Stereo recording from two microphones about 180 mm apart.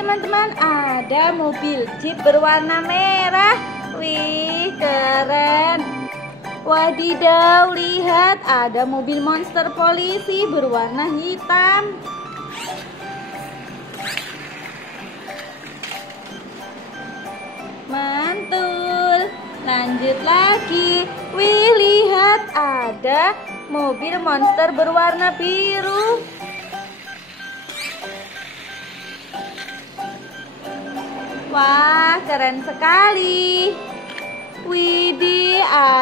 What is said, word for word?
Teman-teman, ada mobil Jeep berwarna merah. Wih, keren. Wadidaw, lihat ada mobil monster polisi berwarna hitam. Mantul. Lanjut lagi. Wih, lihat ada mobil monster berwarna biru. Wah, keren sekali. Widih.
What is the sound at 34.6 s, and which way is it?
Music, 20° left (ahead or behind).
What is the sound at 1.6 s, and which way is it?
Music, 15° left (ahead or behind).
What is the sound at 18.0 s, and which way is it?
Music, 20° left (ahead or behind).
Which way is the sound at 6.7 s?
20° left (ahead or behind).